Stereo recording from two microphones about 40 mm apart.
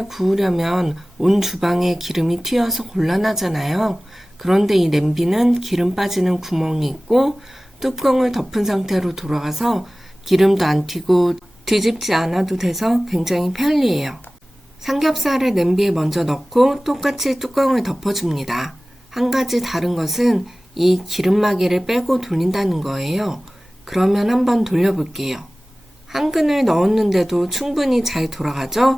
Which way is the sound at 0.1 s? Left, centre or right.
Centre.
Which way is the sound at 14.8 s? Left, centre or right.
Centre.